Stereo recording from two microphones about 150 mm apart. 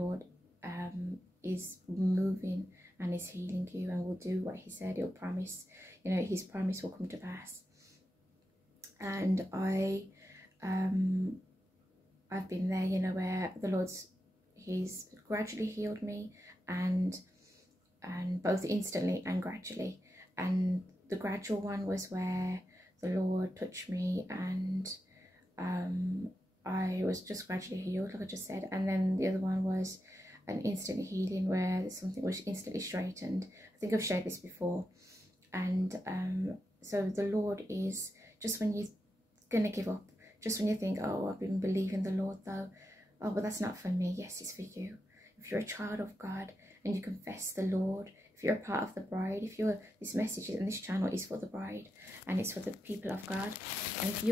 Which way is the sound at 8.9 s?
20° right (ahead or behind).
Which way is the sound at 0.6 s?
20° right (ahead or behind).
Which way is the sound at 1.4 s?
20° right (ahead or behind).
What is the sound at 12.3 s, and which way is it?
Speech, 20° right (ahead or behind).